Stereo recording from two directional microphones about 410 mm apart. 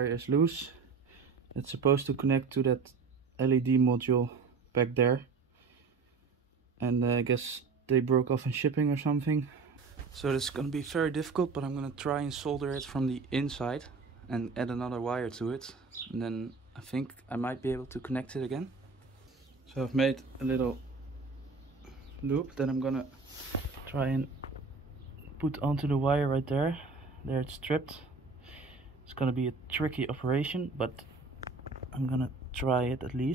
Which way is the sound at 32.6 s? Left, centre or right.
Centre.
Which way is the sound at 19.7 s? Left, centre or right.
Centre.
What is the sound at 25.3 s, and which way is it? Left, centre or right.
Speech, centre.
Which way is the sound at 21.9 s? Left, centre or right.
Centre.